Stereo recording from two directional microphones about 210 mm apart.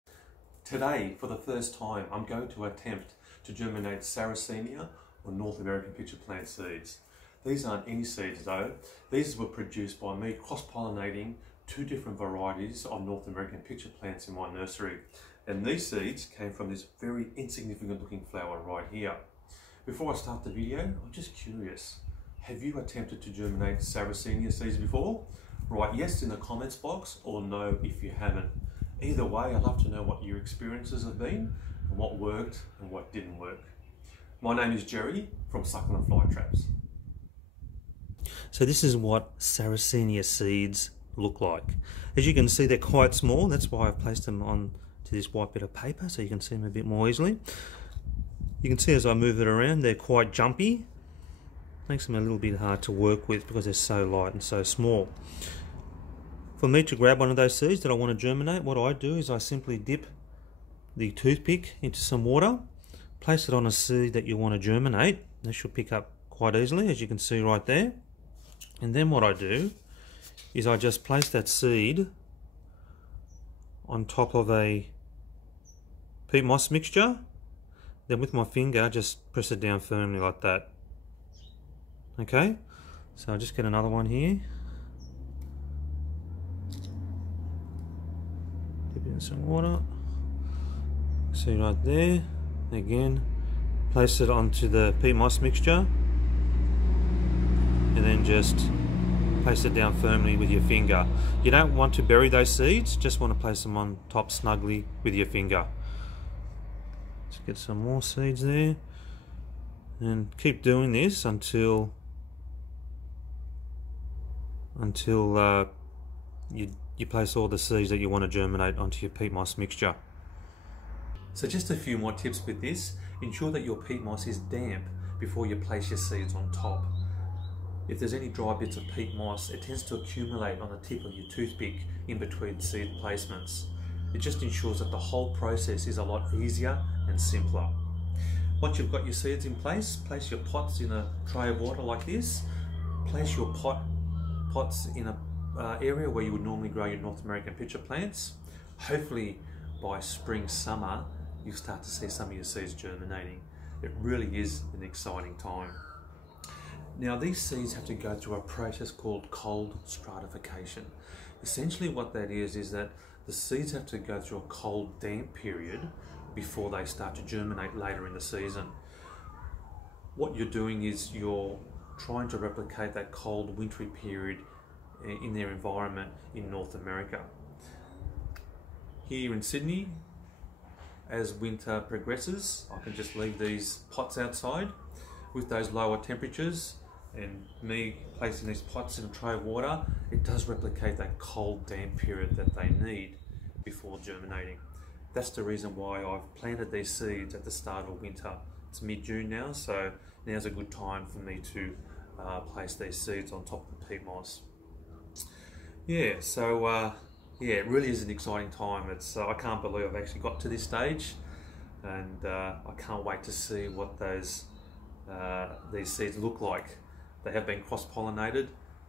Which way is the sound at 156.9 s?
5° left (ahead or behind).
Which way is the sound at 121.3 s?
Centre (ahead or behind).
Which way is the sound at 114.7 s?
30° left (ahead or behind).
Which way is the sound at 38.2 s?
30° left (ahead or behind).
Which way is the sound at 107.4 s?
35° left (ahead or behind).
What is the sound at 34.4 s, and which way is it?
Speech, centre (ahead or behind).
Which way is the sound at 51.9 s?
40° left (ahead or behind).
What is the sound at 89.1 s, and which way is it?
Speech, 40° left (ahead or behind).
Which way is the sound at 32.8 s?
5° left (ahead or behind).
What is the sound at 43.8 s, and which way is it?
Speech, 35° left (ahead or behind).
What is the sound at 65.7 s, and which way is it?
Speech, 40° left (ahead or behind).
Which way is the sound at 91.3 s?
25° left (ahead or behind).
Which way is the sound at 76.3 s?
30° left (ahead or behind).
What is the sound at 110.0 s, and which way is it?
Speech, 30° left (ahead or behind).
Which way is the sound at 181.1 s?
5° left (ahead or behind).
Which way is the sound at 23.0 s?
5° left (ahead or behind).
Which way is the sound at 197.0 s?
Centre (ahead or behind).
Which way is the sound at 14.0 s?
5° left (ahead or behind).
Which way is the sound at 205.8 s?
Centre (ahead or behind).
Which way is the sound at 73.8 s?
30° left (ahead or behind).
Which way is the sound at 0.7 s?
5° left (ahead or behind).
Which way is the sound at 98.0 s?
25° left (ahead or behind).